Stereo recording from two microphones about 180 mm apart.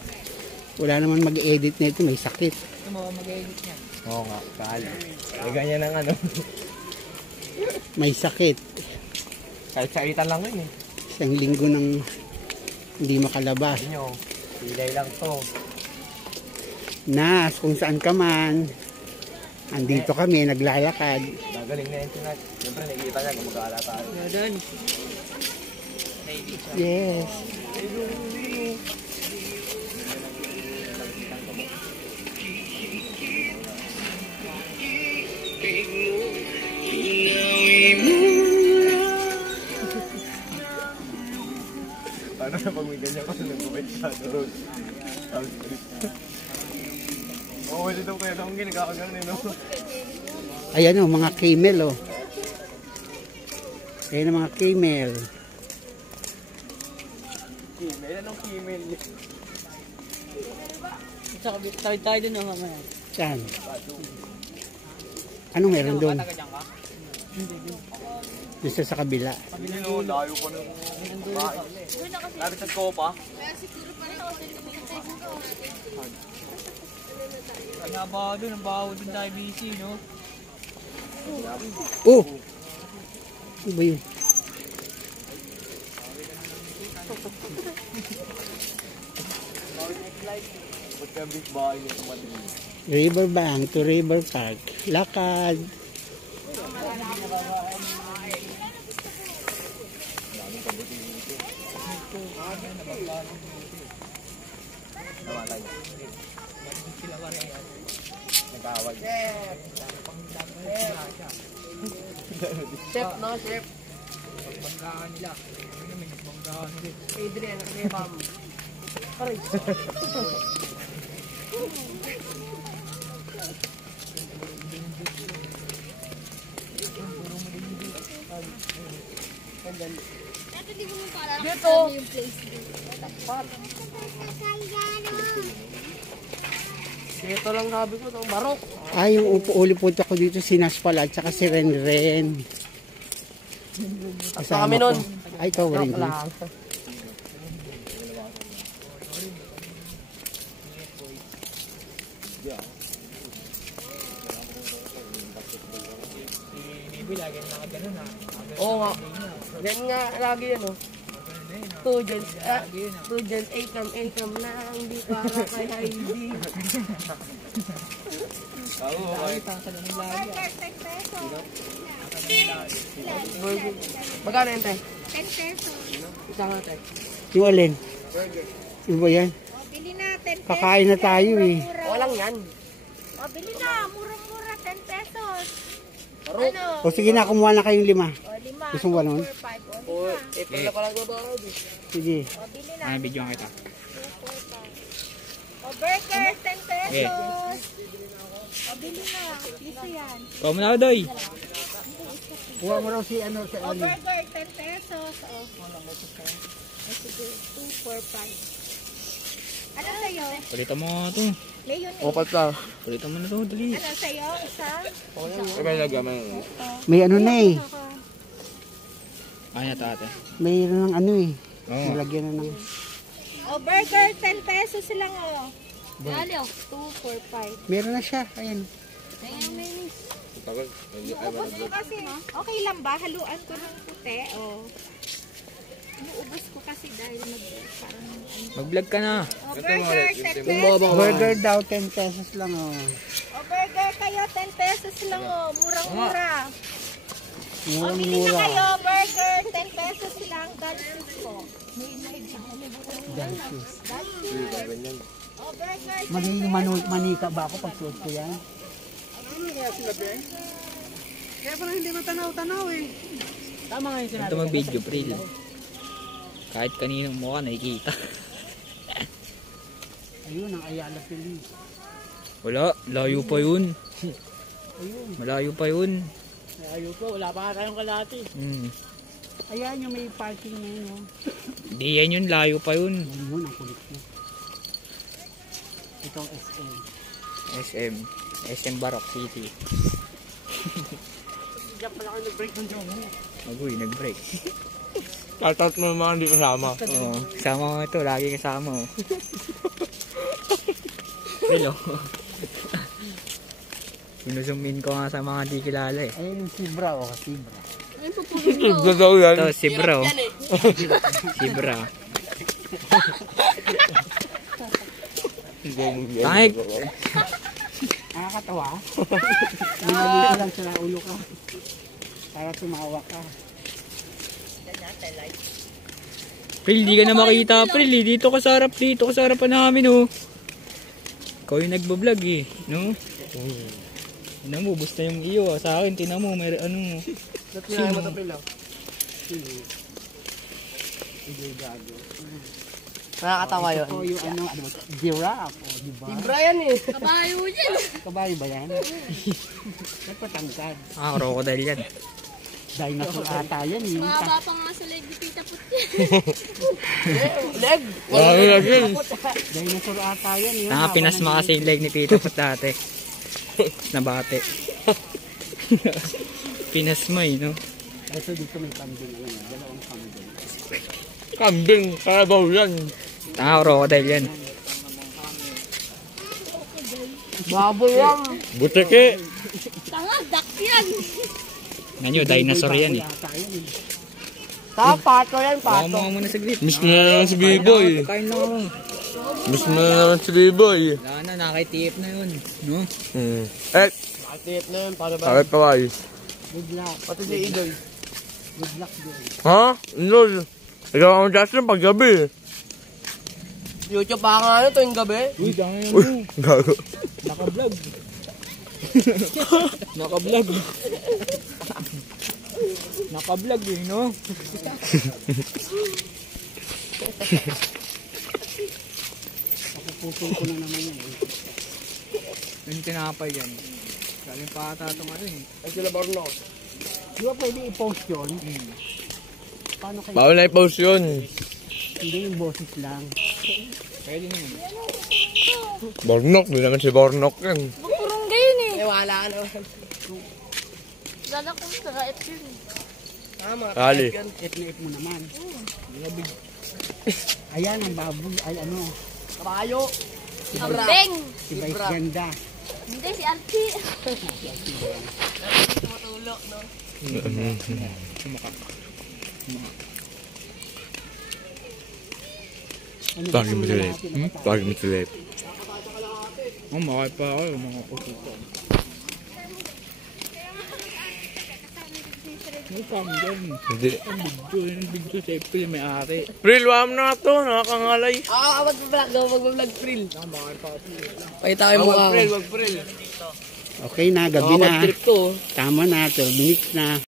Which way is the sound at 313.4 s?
40° right (ahead or behind).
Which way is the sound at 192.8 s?
45° left (ahead or behind).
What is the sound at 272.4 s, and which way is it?
Speech, 20° left (ahead or behind).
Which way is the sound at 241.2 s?
5° left (ahead or behind).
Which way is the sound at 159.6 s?
30° left (ahead or behind).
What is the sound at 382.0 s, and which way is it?
Speech, 40° left (ahead or behind).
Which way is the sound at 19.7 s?
15° left (ahead or behind).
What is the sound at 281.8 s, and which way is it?
Speech, 30° left (ahead or behind).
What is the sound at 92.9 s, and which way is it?
Speech, 25° left (ahead or behind).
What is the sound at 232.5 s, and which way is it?
Speech, 45° left (ahead or behind).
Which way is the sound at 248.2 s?
35° left (ahead or behind).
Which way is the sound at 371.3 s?
60° left (ahead or behind).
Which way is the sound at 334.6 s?
40° left (ahead or behind).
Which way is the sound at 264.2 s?
30° left (ahead or behind).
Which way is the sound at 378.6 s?
50° left (ahead or behind).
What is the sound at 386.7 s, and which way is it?
Speech, 45° left (ahead or behind).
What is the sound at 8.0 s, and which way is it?
Speech, 30° left (ahead or behind).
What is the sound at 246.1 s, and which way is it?
Speech, 5° left (ahead or behind).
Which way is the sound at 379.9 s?
30° right (ahead or behind).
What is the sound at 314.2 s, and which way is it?
Chicken, 25° right (ahead or behind).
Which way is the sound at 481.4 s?
75° left (ahead or behind).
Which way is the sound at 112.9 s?
5° right (ahead or behind).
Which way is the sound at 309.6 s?
Centre (ahead or behind).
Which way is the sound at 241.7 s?
15° right (ahead or behind).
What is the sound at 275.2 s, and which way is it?
Speech, 20° left (ahead or behind).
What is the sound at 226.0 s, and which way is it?
Speech, 55° left (ahead or behind).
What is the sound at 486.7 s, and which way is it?
Speech, 5° left (ahead or behind).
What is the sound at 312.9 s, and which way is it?
Speech, 60° right (ahead or behind).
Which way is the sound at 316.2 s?
25° left (ahead or behind).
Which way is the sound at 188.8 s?
15° left (ahead or behind).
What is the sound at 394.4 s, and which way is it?
Speech, 30° left (ahead or behind).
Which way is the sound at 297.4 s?
20° left (ahead or behind).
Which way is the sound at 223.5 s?
35° left (ahead or behind).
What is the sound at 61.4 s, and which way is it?
Speech, 25° right (ahead or behind).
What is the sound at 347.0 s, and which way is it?
Speech, 60° right (ahead or behind).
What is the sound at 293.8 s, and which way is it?
Speech, 15° left (ahead or behind).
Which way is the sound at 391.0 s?
65° right (ahead or behind).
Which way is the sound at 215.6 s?
50° left (ahead or behind).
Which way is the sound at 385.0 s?
15° right (ahead or behind).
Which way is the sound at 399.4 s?
20° left (ahead or behind).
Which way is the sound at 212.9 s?
40° left (ahead or behind).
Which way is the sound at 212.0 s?
15° left (ahead or behind).